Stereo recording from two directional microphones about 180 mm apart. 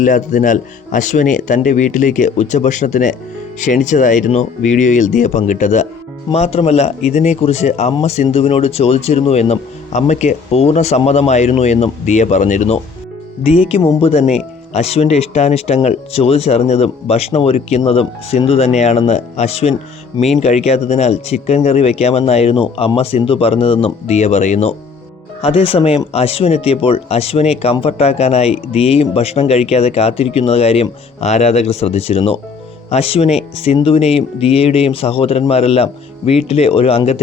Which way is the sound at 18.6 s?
40° left (ahead or behind).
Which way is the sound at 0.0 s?
45° left (ahead or behind).